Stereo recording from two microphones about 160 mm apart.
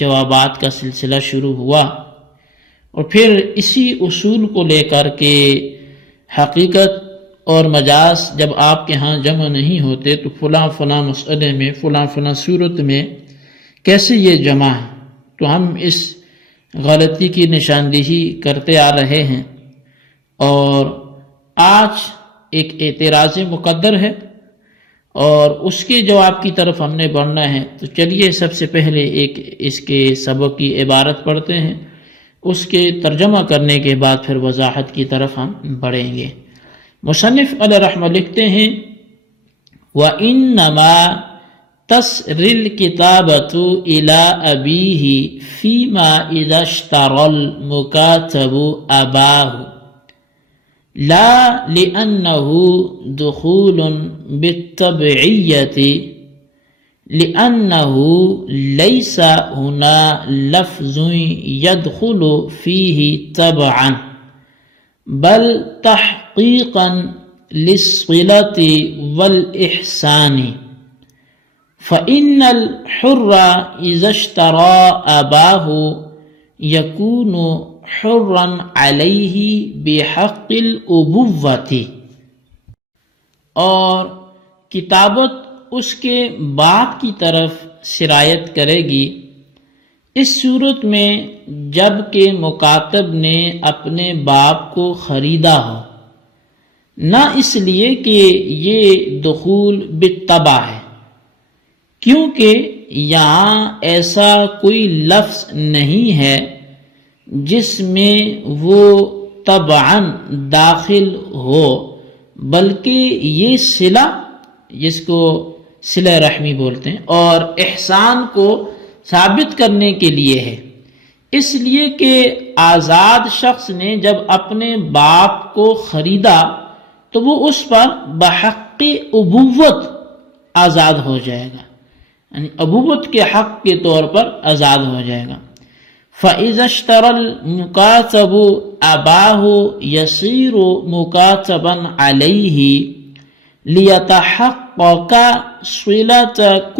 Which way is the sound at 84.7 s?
50° left (ahead or behind).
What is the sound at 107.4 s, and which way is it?
A woman's voice, 50° left (ahead or behind).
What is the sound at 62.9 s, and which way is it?
Speech, 50° left (ahead or behind).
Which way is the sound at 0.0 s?
45° left (ahead or behind).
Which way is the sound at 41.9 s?
50° left (ahead or behind).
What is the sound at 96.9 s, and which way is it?
Speech, 50° left (ahead or behind).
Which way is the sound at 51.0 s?
50° left (ahead or behind).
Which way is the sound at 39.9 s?
50° left (ahead or behind).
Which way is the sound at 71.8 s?
50° left (ahead or behind).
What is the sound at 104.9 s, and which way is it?
Speech, 50° left (ahead or behind).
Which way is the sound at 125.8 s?
55° left (ahead or behind).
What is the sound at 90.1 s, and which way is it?
Speech, 50° left (ahead or behind).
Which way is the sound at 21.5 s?
55° left (ahead or behind).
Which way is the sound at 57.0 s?
50° left (ahead or behind).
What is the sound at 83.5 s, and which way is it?
Speech, 50° left (ahead or behind).